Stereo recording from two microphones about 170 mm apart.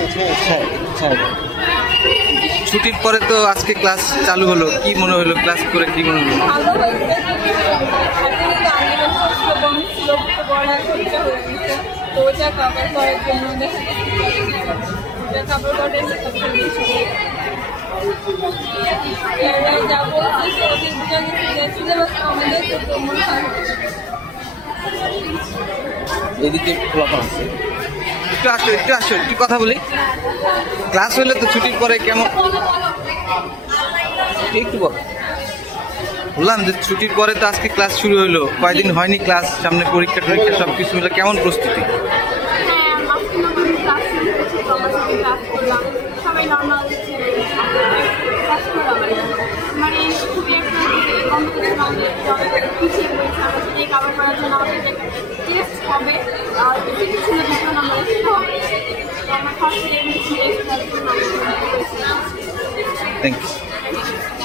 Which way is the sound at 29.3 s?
30° right (ahead or behind).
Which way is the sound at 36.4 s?
20° right (ahead or behind).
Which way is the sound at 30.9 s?
20° right (ahead or behind).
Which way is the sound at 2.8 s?
15° right (ahead or behind).